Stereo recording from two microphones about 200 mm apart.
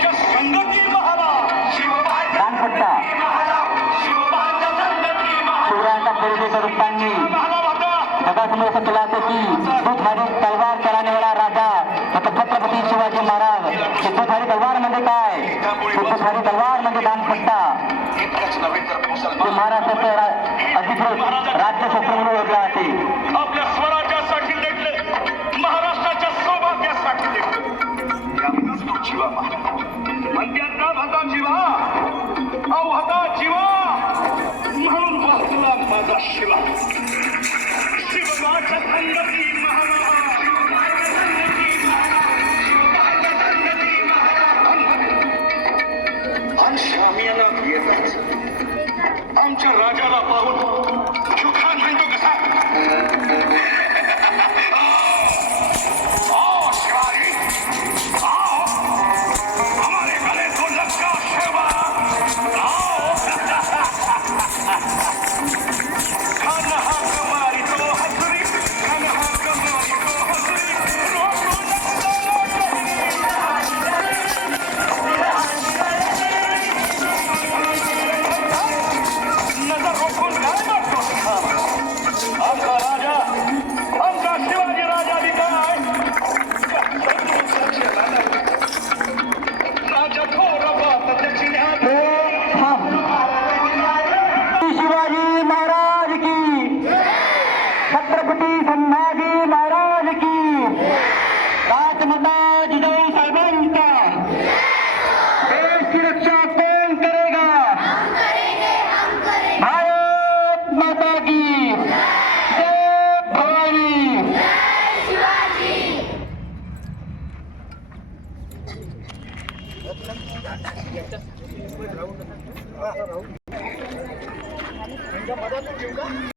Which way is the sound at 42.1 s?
60° right (ahead or behind).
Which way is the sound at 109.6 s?
Centre (ahead or behind).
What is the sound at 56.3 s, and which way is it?
Music, 30° right (ahead or behind).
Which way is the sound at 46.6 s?
45° right (ahead or behind).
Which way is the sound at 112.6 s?
20° left (ahead or behind).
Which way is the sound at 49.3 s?
45° right (ahead or behind).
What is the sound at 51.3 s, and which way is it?
Music, 40° right (ahead or behind).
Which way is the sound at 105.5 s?
60° right (ahead or behind).